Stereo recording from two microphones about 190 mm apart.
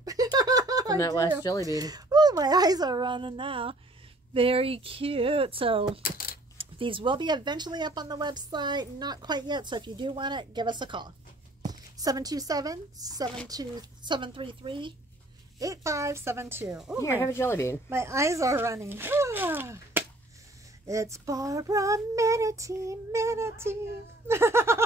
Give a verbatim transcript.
From that last jelly bean. Oh, my eyes are running now. Very cute. So these will be eventually up on the website. Not quite yet. So if you do want it, give us a call. seven two seven, seven three three, eight five seven two. Oh, here, I have a jelly bean. My eyes are running. Ah. It's Barbara Manatee, Manatee.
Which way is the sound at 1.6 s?
20° right (ahead or behind).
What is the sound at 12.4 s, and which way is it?
A woman's voice, 20° right (ahead or behind).